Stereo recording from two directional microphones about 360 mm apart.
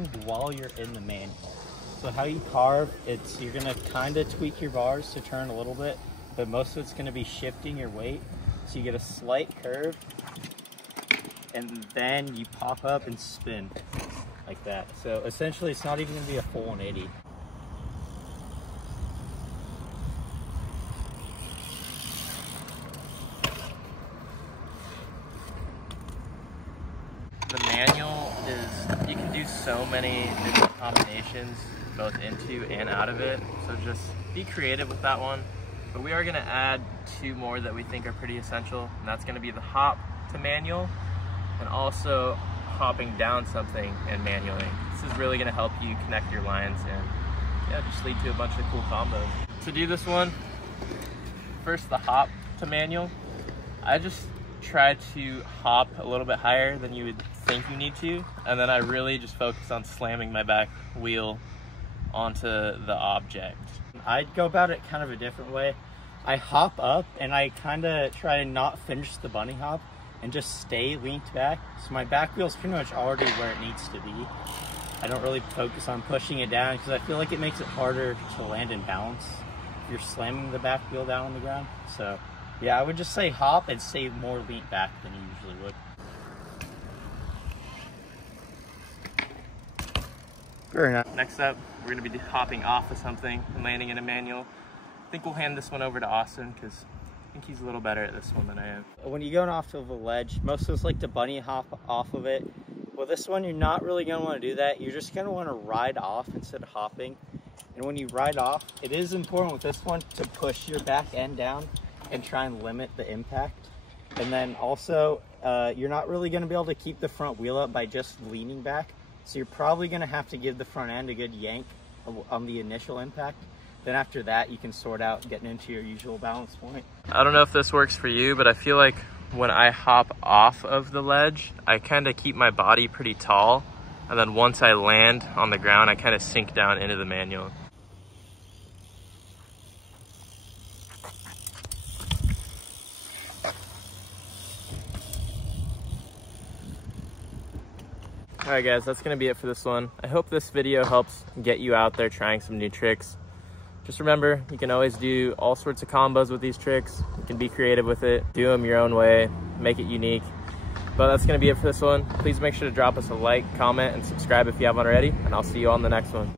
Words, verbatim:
while you're in the manual. So how you carve, it's you're gonna kind of tweak your bars to turn a little bit, but most of it's gonna be shifting your weight. So you get a slight curve, and then you pop up and spin like that. So essentially it's not even gonna be a full one eighty. The manual is, you can do so many different combinations both into and out of it, so just be creative with that one. But we are going to add two more that we think are pretty essential, and that's going to be the hop to manual and also hopping down something and manualing. This is really going to help you connect your lines and yeah, just lead to a bunch of cool combos. To do this one, first the hop to manual, I just try to hop a little bit higher than you would think you need to, and then I really just focus on slamming my back wheel onto the object. I'd go about it kind of a different way. I hop up and I kind of try to not finish the bunny hop and just stay leaned back, so my back wheel's pretty much already where it needs to be. I don't really focus on pushing it down because I feel like it makes it harder to land and balance if you're slamming the back wheel down on the ground. So yeah, I would just say hop and stay more leaned back than you usually would. Very nice. Next up, we're going to be hopping off of something and landing in a manual. I think we'll hand this one over to Austin because I think he's a little better at this one than I am. When you're going off of a ledge, most of us like to bunny hop off of it. Well, this one, you're not really going to want to do that. You're just going to want to ride off instead of hopping. And when you ride off, it is important with this one to push your back end down and try and limit the impact. And then also, uh, you're not really going to be able to keep the front wheel up by just leaning back. So you're probably going to have to give the front end a good yank on the initial impact. Then after that, you can sort out getting into your usual balance point. I don't know if this works for you, but I feel like when I hop off of the ledge, I kind of keep my body pretty tall. And then once I land on the ground, I kind of sink down into the manual. Alright guys, that's going to be it for this one. I hope this video helps get you out there trying some new tricks. Just remember, you can always do all sorts of combos with these tricks. You can be creative with it, do them your own way, make it unique. But that's going to be it for this one. Please make sure to drop us a like, comment, and subscribe if you haven't already, and I'll see you on the next one.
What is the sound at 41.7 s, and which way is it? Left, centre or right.
Speech, centre.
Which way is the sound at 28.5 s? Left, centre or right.
Centre.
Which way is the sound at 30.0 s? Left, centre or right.
Left.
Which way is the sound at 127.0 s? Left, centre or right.
Centre.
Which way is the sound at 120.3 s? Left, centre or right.
Centre.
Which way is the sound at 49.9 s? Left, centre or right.
Centre.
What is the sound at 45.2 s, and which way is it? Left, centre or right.
Speech, centre.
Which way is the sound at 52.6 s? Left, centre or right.
Centre.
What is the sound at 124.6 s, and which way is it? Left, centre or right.
Speech, centre.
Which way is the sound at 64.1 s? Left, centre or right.
Centre.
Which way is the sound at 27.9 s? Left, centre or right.
Centre.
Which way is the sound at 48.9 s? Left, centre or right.
Centre.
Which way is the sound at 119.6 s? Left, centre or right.
Centre.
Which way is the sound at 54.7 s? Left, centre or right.
Centre.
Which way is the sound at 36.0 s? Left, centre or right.
Centre.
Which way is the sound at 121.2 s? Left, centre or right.
Centre.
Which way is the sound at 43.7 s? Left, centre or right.
Right.